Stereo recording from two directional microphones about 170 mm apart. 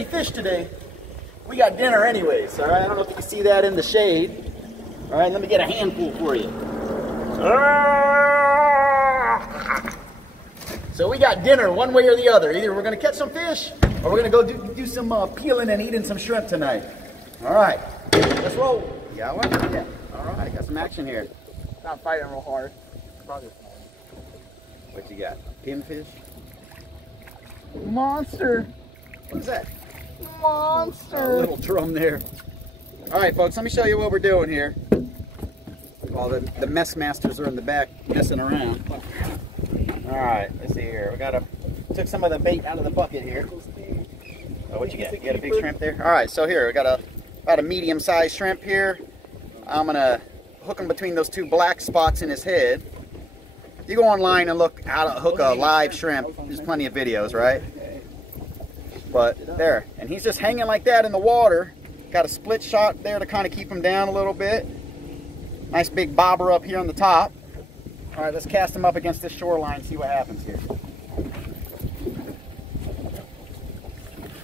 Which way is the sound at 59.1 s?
5° right (ahead or behind).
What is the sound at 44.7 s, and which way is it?
Speech, 15° right (ahead or behind).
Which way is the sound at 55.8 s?
5° right (ahead or behind).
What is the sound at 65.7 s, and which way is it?
Speech, 5° right (ahead or behind).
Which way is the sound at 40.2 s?
5° right (ahead or behind).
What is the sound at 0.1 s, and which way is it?
A man's voice, 10° right (ahead or behind).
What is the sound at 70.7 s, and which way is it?
Boat, 25° right (ahead or behind).